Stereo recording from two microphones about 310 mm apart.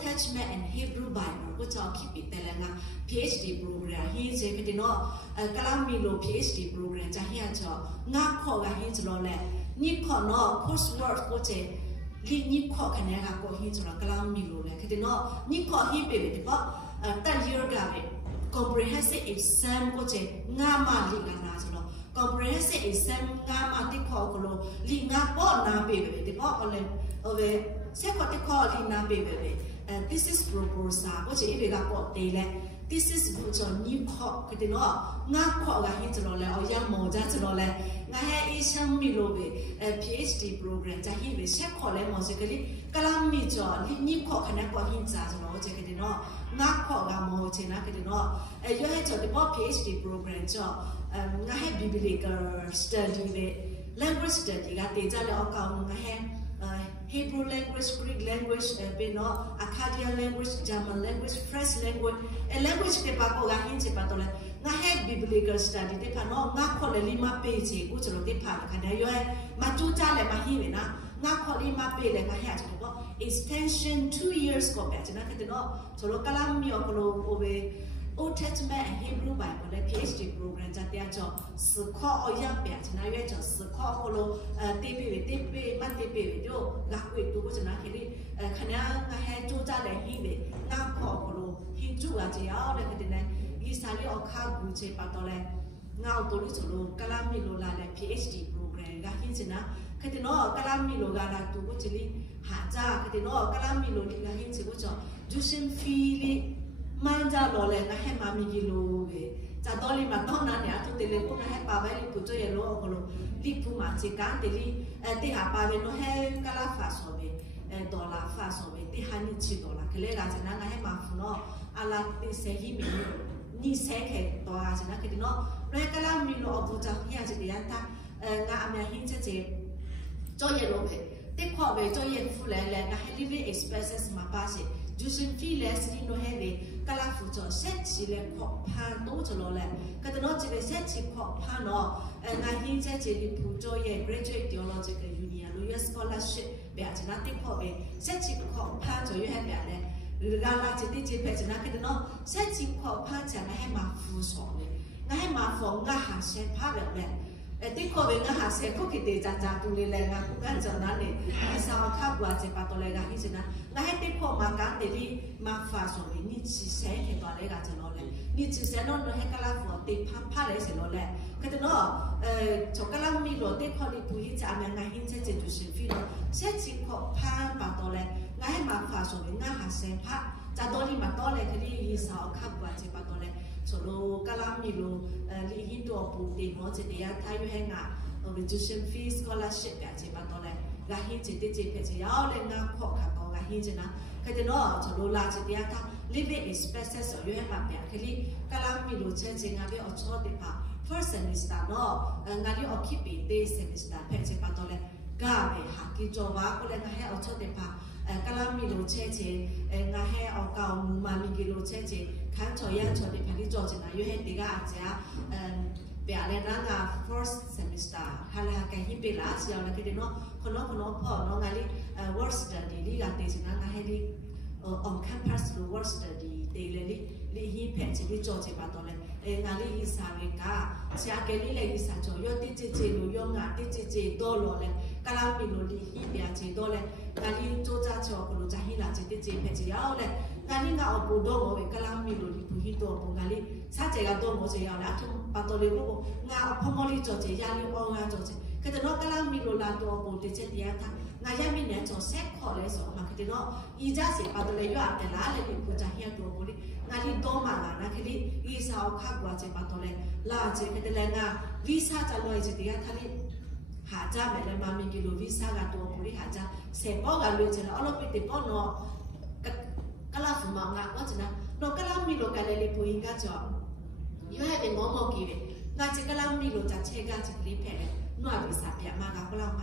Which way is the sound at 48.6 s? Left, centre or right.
Left.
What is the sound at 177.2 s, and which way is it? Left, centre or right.
A woman's voice, left.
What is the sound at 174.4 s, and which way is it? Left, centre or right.
A woman's voice, left.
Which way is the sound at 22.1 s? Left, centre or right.
Left.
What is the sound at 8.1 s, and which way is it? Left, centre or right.
A woman's voice, left.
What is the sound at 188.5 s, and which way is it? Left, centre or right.
A woman's voice, left.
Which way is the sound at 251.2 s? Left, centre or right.
Left.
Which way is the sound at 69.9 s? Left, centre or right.
Left.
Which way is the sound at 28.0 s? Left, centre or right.
Left.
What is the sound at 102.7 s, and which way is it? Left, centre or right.
A woman's voice, left.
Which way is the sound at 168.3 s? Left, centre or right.
Left.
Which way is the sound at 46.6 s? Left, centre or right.
Left.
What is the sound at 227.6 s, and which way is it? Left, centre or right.
A woman's voice, left.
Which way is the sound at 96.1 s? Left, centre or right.
Left.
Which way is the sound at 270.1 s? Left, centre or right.
Left.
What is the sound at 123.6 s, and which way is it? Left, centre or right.
A woman's voice, left.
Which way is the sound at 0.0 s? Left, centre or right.
Left.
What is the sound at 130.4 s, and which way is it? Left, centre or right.
A woman's voice, left.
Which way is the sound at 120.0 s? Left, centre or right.
Left.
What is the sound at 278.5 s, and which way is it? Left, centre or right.
A woman's voice, left.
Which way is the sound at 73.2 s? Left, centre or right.
Left.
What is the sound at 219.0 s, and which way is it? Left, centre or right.
A woman's voice, left.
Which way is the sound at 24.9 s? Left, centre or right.
Left.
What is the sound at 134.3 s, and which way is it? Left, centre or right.
A woman's voice, left.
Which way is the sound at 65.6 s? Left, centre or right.
Left.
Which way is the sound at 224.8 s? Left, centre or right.
Left.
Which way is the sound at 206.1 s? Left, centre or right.
Left.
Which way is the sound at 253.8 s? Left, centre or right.
Left.